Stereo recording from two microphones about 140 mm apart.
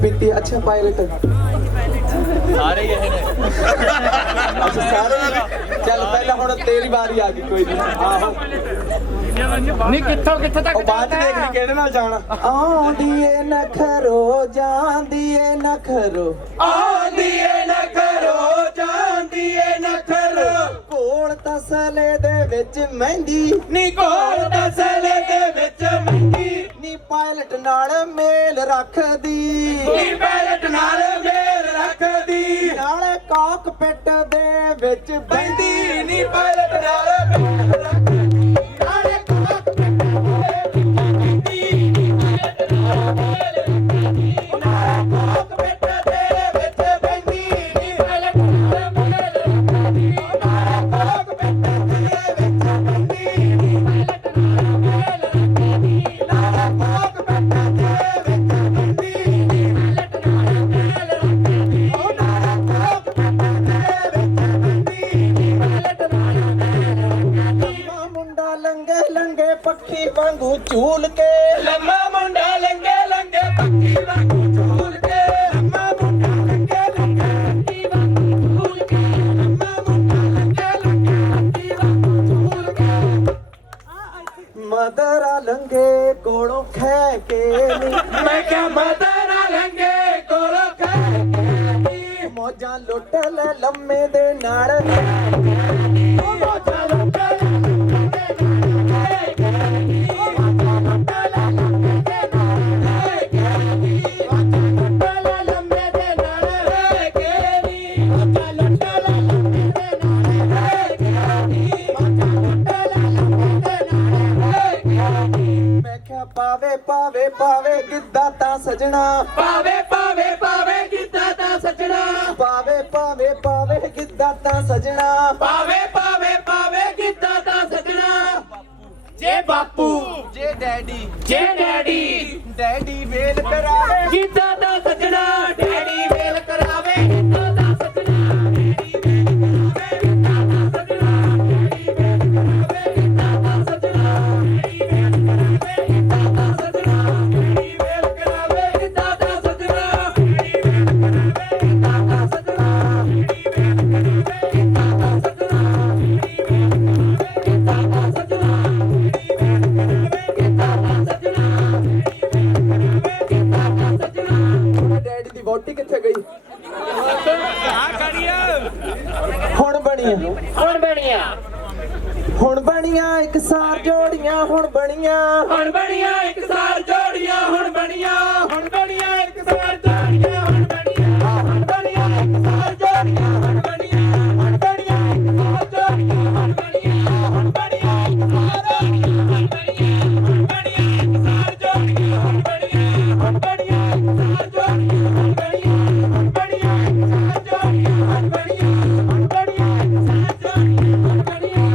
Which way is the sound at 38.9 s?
30° right (ahead or behind).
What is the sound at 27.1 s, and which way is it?
Speech, 30° right (ahead or behind).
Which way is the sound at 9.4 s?
10° right (ahead or behind).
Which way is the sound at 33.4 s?
35° right (ahead or behind).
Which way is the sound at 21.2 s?
30° right (ahead or behind).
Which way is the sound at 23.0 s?
30° right (ahead or behind).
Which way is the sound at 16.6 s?
10° right (ahead or behind).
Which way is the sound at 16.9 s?
30° right (ahead or behind).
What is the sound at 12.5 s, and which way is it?
Music, 30° right (ahead or behind).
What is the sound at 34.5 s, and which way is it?
Speech, 35° right (ahead or behind).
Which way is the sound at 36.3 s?
30° right (ahead or behind).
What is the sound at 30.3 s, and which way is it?
Chant, 30° right (ahead or behind).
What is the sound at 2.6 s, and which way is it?
Speech, centre (ahead or behind).